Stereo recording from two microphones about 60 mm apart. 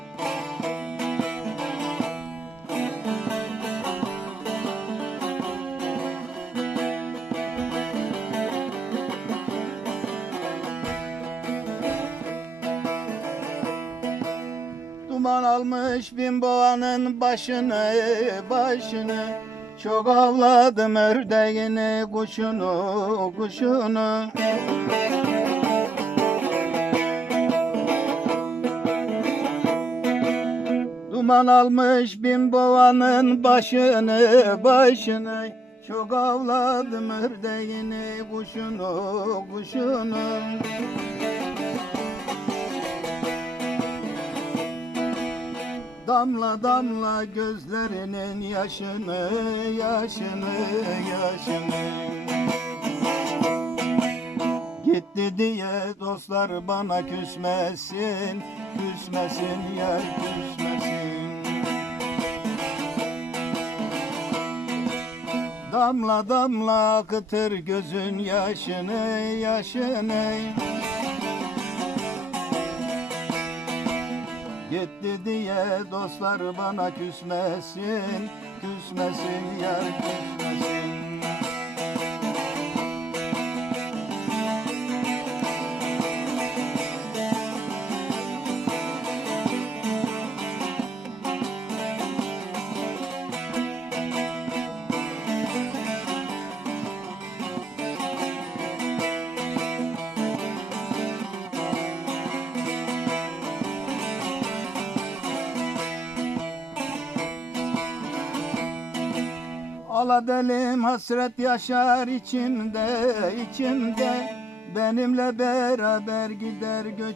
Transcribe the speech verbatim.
Duman almış bin boğanın başını, başını. Çok avladım ördeğini, kuşunu, kuşunu. Duman almış bin boğanın başını, başını. Çok avladım ördeğini, kuşunu, kuşunu. Damla damla gözlerinin yaşını, yaşını, yaşını. Gitti diye dostlar bana küsmesin, küsmesin yer küsmesin. Damla damla akıtır gözün yaşını, yaşını. Gitti diye dostlar bana küsmesin, küsmesin yer küsmesin. Aladelim hasret yaşar içimde, içimde. Benimle beraber gider göç.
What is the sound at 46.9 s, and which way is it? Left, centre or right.
Music, left.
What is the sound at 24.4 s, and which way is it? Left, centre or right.
Music, right.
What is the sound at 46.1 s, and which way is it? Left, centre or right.
Music, left.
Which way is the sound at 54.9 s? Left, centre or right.
Left.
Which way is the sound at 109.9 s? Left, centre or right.
Left.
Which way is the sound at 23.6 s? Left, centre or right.
Centre.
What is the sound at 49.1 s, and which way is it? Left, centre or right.
Music, left.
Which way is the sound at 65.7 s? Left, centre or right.
Left.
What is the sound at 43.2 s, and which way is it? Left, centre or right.
Music, centre.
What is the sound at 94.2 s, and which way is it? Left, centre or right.
Music, centre.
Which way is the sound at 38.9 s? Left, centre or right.
Left.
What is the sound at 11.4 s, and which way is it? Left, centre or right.
Music, right.